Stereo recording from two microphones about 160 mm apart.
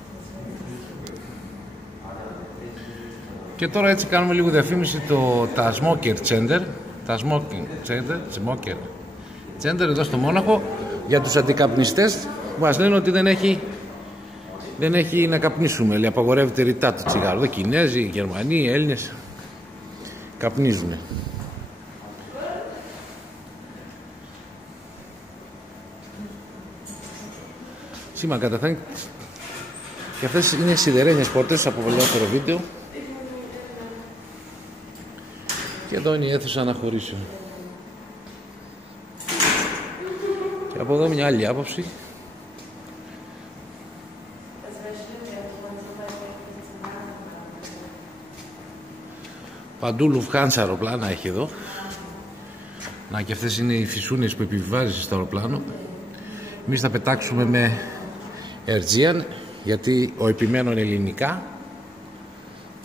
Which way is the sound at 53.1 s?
Centre (ahead or behind).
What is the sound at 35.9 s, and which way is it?
A man's voice, 25° right (ahead or behind).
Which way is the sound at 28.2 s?
10° right (ahead or behind).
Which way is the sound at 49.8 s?
5° right (ahead or behind).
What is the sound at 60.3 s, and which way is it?
Speech, 10° right (ahead or behind).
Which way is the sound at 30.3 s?
20° right (ahead or behind).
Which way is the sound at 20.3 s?
15° right (ahead or behind).